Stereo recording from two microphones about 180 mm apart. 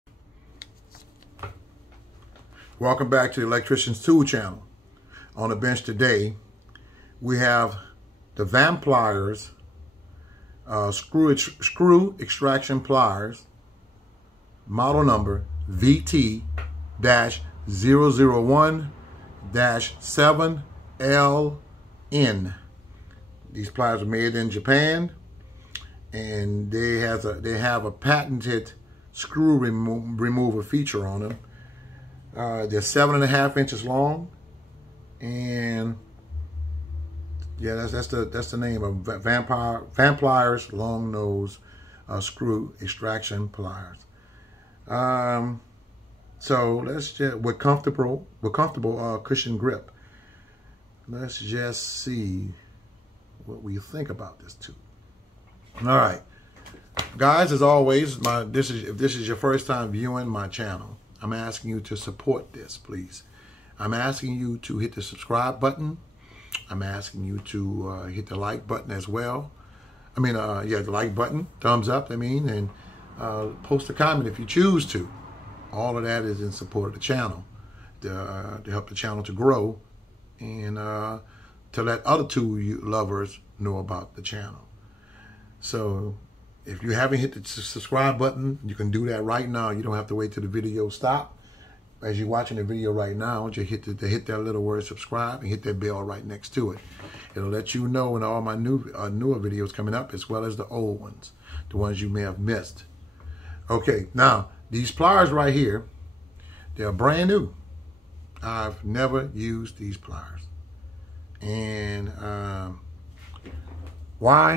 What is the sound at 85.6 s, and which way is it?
Speech, 10° right (ahead or behind).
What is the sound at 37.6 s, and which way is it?
Speech, 15° right (ahead or behind).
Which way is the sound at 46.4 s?
15° right (ahead or behind).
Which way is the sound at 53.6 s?
20° right (ahead or behind).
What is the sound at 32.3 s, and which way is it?
Speech, 10° right (ahead or behind).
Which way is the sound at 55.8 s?
15° right (ahead or behind).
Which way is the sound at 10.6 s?
15° right (ahead or behind).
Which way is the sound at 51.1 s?
15° right (ahead or behind).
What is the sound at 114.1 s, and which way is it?
Speech, 15° right (ahead or behind).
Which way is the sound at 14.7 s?
15° right (ahead or behind).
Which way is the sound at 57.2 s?
Centre (ahead or behind).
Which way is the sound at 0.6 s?
55° left (ahead or behind).